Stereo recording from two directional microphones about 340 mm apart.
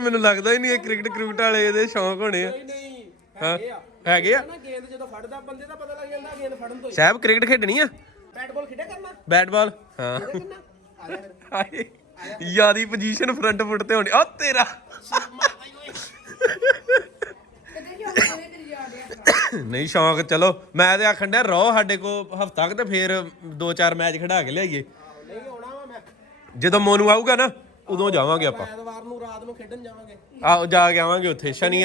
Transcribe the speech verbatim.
ਮੈਨੂੰ ਲੱਗਦਾ ਹੀ ਨਹੀਂ ਇਹ ਕ੍ਰਿਕਟ ਕ੍ਰਿਕਟ ਵਾਲੇ ਇਹਦੇ ਸ਼ੌਂਕ ਹੋਣੇ ਆ। ਨਹੀਂ ਹੈਗੇ ਆ ਹੈਗੇ ਆ ਗੇਂਦ ਜਦੋਂ ਫੜਦਾ ਬੰਦੇ ਦਾ ਪਤਾ ਲੱਗ ਜਾਂਦਾ ਗੇਂਦ ਫੜਨ ਤੋਂ। ਸਾਹਿਬ ਕ੍ਰਿਕਟ ਖੇਡਣੀ ਆ? ਬੈਟ ਬਾਲ ਖੇਡਿਆ ਕਰਨਾ? ਬੈਟ ਬਾਲ ਹਾਂ ਹਾਏ ਯਾਦੀ ਪੋਜੀਸ਼ਨ ਫਰੰਟ ਫੁੱਟ ਤੇ ਹੋਣੀ। ਆ ਤੇਰਾ ਨਹੀਂ ਸ਼ੌਂਕ ਚਲੋ ਮੈਂ ਤੇ ਆਖਣ ਡਿਆ ਰੋ ਸਾਡੇ ਕੋਲ ਹਫਤਾ ਕੁ ਤੇ ਫੇਰ ਦੋ ਚਾਰ ਮੈਚ ਖਿਡਾ ਕੇ ਲਿਆਈਏ। ਜਦੋਂ ਮੋਨੂ ਆਊਗਾ ਨਾ ਉਦੋਂ ਜਾਵਾਂਗੇ ਆਪਾਂ ਐਤਵਾਰ ਨੂੰ ਰਾਤ ਨੂੰ ਖੇਡਣ ਜਾਵਾਂਗੇ। ਆਹੋ ਜਾ ਕੇ ਆਵਾਂਗੇ ਉੱਥੇ ਸ਼ਨੀ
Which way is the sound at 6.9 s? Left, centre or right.
Centre.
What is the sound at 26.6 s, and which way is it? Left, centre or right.
Speech, centre.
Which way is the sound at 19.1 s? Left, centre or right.
Centre.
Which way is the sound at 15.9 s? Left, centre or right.
Centre.